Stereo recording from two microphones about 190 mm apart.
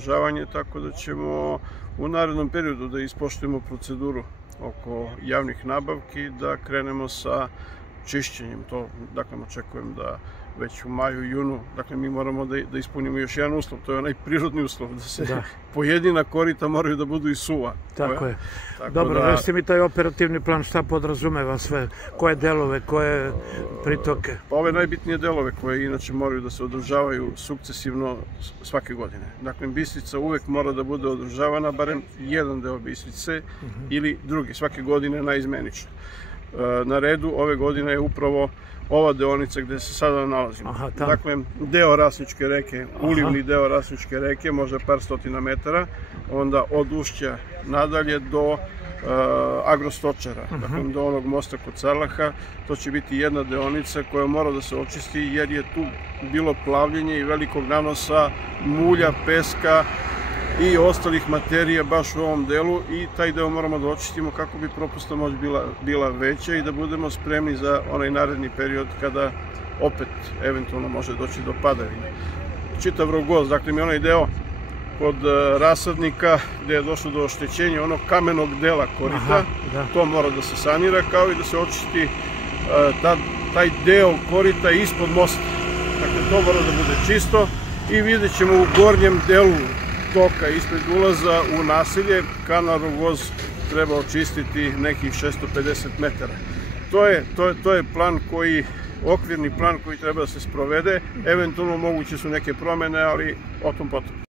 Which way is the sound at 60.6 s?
Centre (ahead or behind).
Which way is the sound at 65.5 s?
Centre (ahead or behind).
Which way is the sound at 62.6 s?
Centre (ahead or behind).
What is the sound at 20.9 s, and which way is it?
Speech, 10° left (ahead or behind).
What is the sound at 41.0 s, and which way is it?
Speech, 20° right (ahead or behind).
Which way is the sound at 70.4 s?
Centre (ahead or behind).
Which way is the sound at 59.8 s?
55° right (ahead or behind).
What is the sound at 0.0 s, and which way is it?
A man's voice, centre (ahead or behind).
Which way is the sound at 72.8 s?
Centre (ahead or behind).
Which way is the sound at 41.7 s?
20° right (ahead or behind).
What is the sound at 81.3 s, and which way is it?
Speech, 55° left (ahead or behind).